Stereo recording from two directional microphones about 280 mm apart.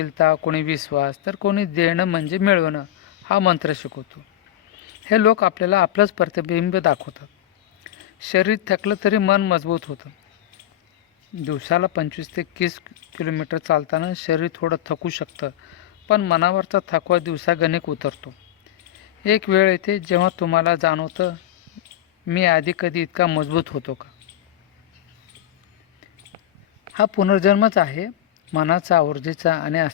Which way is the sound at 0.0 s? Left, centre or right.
Left.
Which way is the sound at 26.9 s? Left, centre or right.
Left.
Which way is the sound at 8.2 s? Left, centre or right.
Left.